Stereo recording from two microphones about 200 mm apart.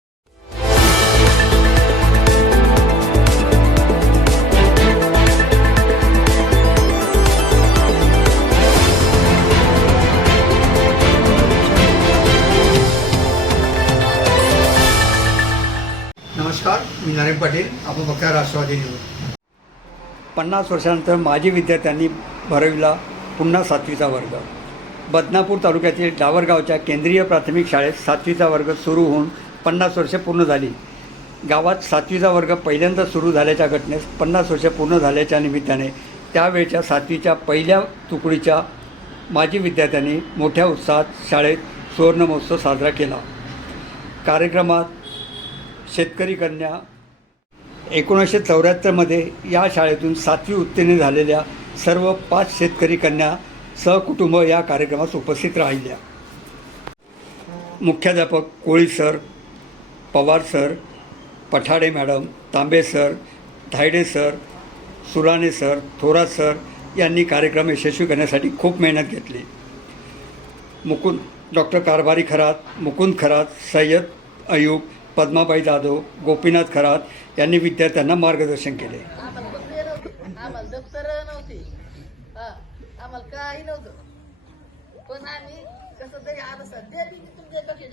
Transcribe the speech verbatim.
नमस्कार, मी नारायण पाटील. आपण बघता राष्ट्रवादी न्यूज. पन्नास वर्षानंतर माजी विद्यार्थ्यांनी भरविला पुन्हा सातवीचा वर्ग. बदनापूर तालुक्यातील डावरगावच्या केंद्रीय प्राथमिक शाळेत सातवीचा वर्ग सुरू होऊन पन्नास वर्षे पूर्ण झाली. गावात सातवीचा वर्ग पहिल्यांदा सुरू झाल्याच्या घटनेस पन्नास वर्षे पूर्ण झाल्याच्या निमित्ताने त्यावेळच्या सातवीच्या पहिल्या तुकडीच्या माजी विद्यार्थ्यांनी मोठ्या उत्साहात शाळेत सुवर्ण महोत्सव साजरा केला. कार्यक्रमात शेतकरी कन्या एकोणीसशे चौऱ्याहत्तरमध्ये या शाळेतून सातवी उत्तीर्ण झालेल्या सर्व पाच शेतकरी कन्या सहकुटुंब या कार्यक्रमास उपस्थित राहिल्या. मुख्याध्यापक कोळी sir, Pawar sir, Pathade madam, तांबे sir, धायडे sir, सुराणे sir, Thorat sir यांनी कार्यक्रम यशस्वी करण्यासाठी खूप मेहनत घेतली. मुकुंद डॉक्टर कारभारी खरात, मुकुंद खरात, सय्यद अयूब, पद्माबाई जाधव, गोपीनाथ खरात यांनी विद्यार्थ्यांना मार्गदर्शन केले. आम्हाला दप्तर नव्हती, आम्हाला काही नव्हतं, पण आम्ही कसं तरी आलं सध्या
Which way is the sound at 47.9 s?
30° right (ahead or behind).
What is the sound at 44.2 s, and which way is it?
A man's voice, 35° right (ahead or behind).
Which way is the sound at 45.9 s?
35° right (ahead or behind).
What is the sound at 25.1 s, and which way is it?
A man's voice, 35° right (ahead or behind).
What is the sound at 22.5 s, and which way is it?
A man's voice, 35° right (ahead or behind).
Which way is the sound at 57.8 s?
40° right (ahead or behind).